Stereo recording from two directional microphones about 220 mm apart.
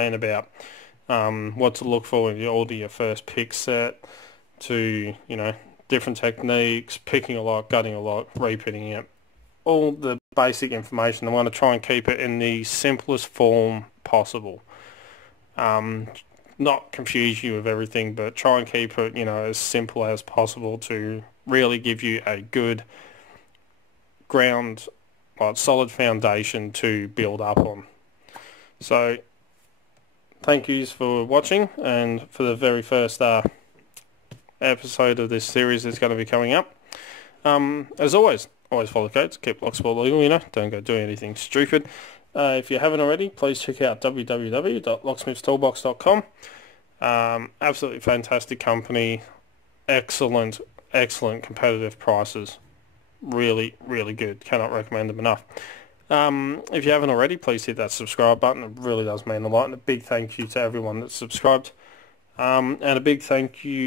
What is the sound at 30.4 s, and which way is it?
Speech, 20° left (ahead or behind).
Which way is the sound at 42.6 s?
25° left (ahead or behind).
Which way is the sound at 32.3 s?
25° left (ahead or behind).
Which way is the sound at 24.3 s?
35° left (ahead or behind).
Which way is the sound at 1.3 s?
45° left (ahead or behind).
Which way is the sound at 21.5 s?
35° left (ahead or behind).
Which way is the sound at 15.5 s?
45° left (ahead or behind).